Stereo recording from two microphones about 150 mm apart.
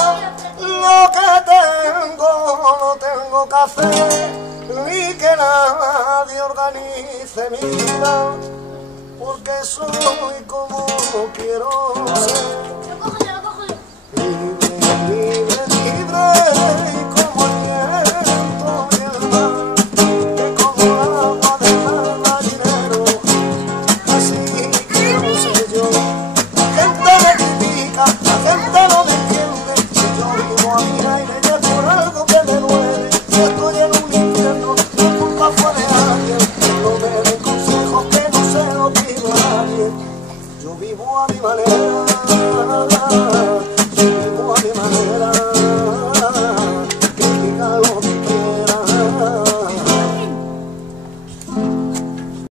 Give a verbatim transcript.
Lo que tengo, no tengo que hacer, ni que nadie organice mi vida, porque soy como quiero ser. Lo cojo yo, lo cojo yo. Libre, libre, libre, y como el viento y el mar, que como el agua del mar marinero, así quiero ser yo. La gente me critica, la gente no me entiende, si yo vivo a mi aire y es por algo que me duele. Si estoy en un infierno, la culpa fue de alguien, no me den consejos que no se lo pido a nadie. Yo vivo a mi manera, yo vivo a mi manera, critica lo que quiera.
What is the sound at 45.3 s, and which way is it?
Music, 25° right (ahead or behind).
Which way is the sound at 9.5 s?
30° right (ahead or behind).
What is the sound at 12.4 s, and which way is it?
Music, 25° right (ahead or behind).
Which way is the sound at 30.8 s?
25° right (ahead or behind).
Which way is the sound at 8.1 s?
40° right (ahead or behind).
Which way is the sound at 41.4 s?
30° right (ahead or behind).